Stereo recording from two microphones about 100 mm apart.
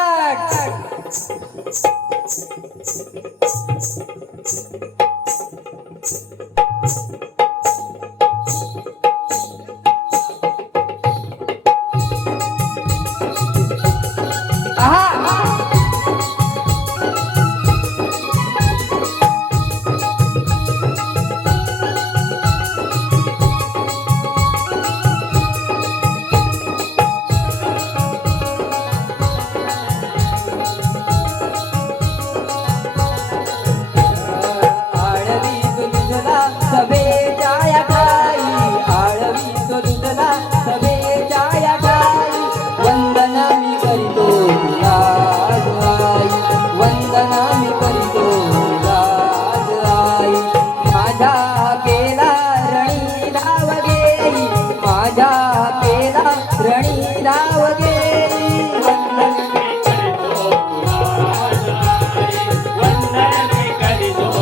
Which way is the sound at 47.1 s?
30° right (ahead or behind).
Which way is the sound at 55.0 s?
25° right (ahead or behind).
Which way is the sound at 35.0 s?
25° right (ahead or behind).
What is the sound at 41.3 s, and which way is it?
Music, 25° right (ahead or behind).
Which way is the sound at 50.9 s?
20° right (ahead or behind).